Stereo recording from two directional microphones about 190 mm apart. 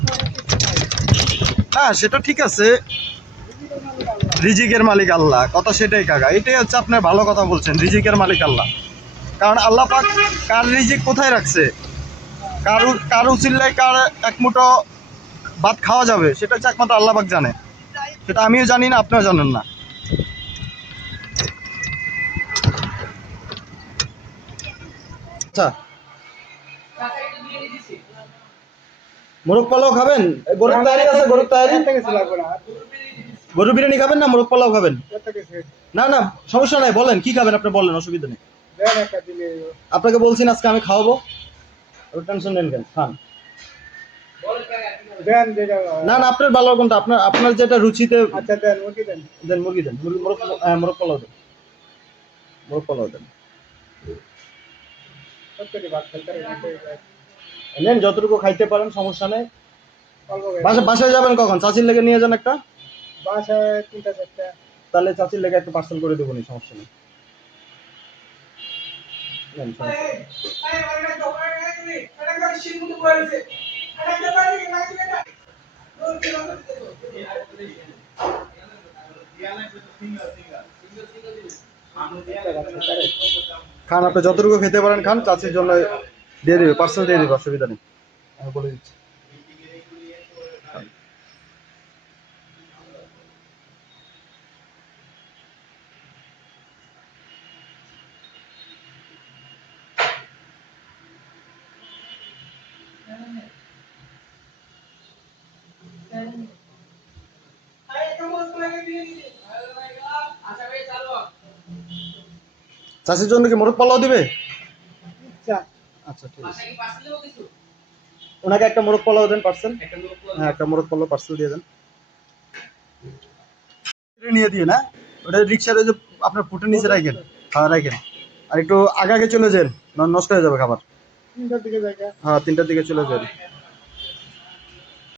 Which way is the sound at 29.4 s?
30° left (ahead or behind).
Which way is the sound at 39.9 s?
30° left (ahead or behind).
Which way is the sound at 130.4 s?
15° left (ahead or behind).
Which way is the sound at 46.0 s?
30° left (ahead or behind).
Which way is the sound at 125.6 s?
10° left (ahead or behind).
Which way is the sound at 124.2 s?
20° left (ahead or behind).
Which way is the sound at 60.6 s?
25° left (ahead or behind).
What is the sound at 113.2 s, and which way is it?
A man's voice, 15° left (ahead or behind).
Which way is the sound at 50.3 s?
25° left (ahead or behind).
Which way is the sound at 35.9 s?
30° left (ahead or behind).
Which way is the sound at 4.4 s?
Centre (ahead or behind).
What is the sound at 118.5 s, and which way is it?
A man's voice, 10° left (ahead or behind).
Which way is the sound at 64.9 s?
25° left (ahead or behind).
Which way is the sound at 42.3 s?
25° left (ahead or behind).